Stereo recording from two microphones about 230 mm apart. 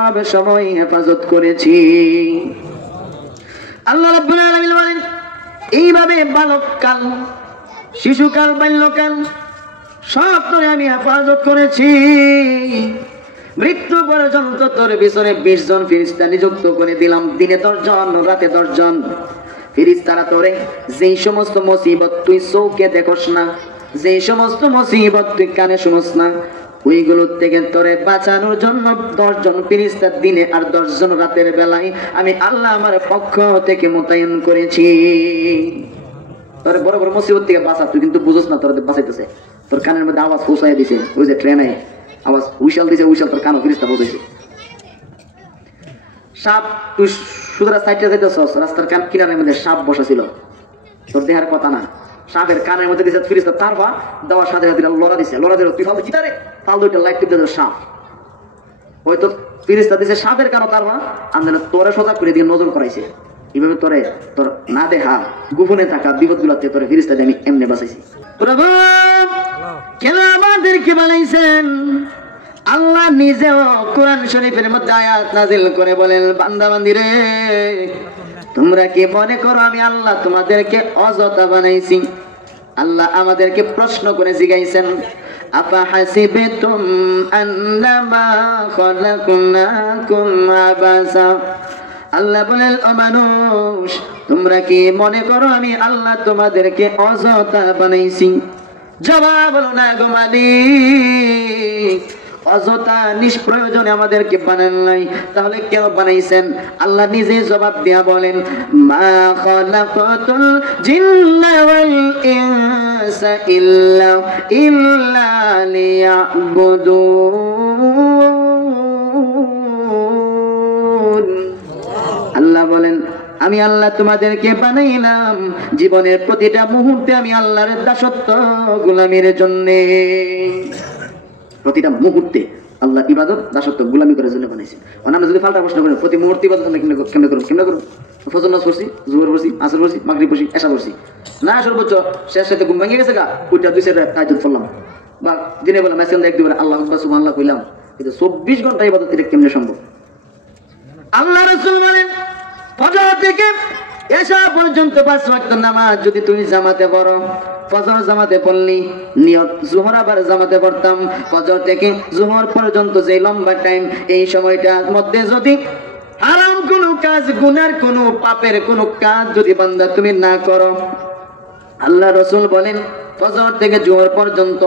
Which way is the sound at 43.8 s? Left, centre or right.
Right.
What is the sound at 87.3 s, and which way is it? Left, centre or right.
A man's voice, right.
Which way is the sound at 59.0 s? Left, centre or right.
Right.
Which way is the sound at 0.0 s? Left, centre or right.
Right.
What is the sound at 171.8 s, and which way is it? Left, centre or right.
Speech, right.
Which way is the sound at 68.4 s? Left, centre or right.
Right.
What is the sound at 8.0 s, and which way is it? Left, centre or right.
A man's voice, right.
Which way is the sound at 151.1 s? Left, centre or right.
Right.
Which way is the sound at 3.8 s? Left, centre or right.
Right.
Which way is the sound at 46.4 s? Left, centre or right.
Right.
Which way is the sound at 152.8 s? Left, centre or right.
Right.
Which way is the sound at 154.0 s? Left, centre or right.
Right.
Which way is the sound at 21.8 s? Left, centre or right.
Right.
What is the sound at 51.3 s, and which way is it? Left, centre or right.
A man's voice, right.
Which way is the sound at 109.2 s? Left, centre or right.
Right.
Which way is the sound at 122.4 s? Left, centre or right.
Right.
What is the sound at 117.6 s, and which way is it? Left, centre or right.
Music, right.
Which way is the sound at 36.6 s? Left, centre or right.
Right.